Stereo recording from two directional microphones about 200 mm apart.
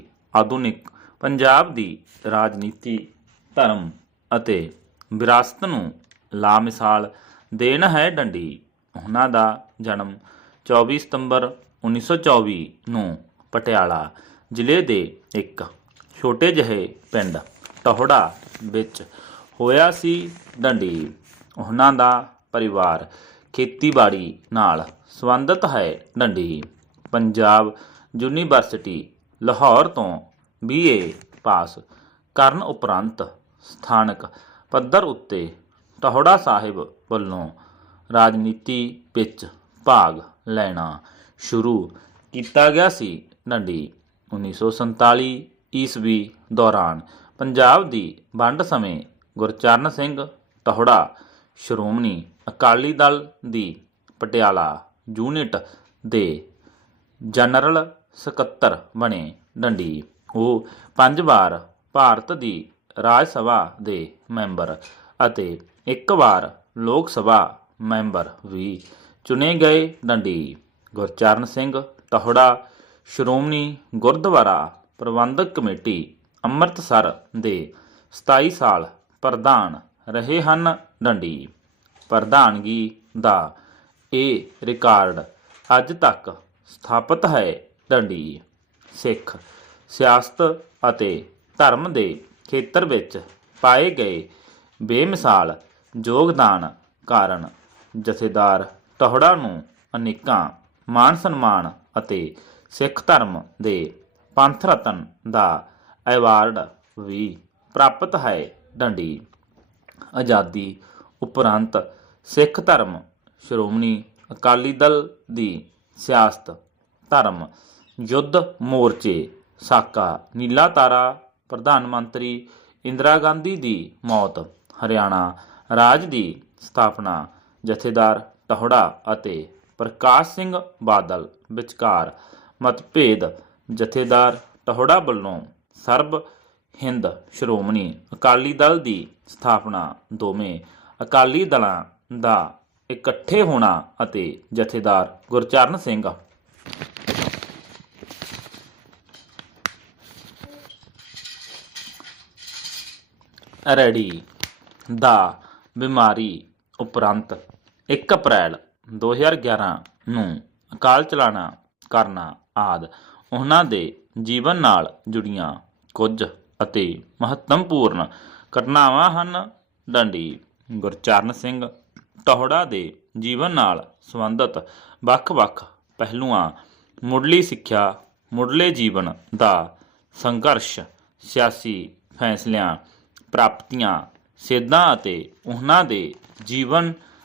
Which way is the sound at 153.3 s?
25° right (ahead or behind).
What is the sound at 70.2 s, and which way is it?
A man's voice, 25° right (ahead or behind).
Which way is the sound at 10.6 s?
25° right (ahead or behind).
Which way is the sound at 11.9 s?
25° right (ahead or behind).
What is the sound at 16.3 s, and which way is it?
Speech, 30° right (ahead or behind).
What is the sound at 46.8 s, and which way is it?
Speech, 20° right (ahead or behind).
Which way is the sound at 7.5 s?
25° right (ahead or behind).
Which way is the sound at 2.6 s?
30° right (ahead or behind).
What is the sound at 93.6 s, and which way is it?
A man's voice, 25° right (ahead or behind).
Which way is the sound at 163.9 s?
25° right (ahead or behind).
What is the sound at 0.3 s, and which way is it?
Speech, 25° right (ahead or behind).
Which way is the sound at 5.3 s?
20° right (ahead or behind).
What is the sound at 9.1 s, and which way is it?
Speech, 10° right (ahead or behind).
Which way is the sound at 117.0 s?
25° right (ahead or behind).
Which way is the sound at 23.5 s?
20° right (ahead or behind).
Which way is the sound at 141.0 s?
30° right (ahead or behind).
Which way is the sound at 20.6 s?
20° right (ahead or behind).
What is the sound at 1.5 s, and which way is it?
Speech, 15° right (ahead or behind).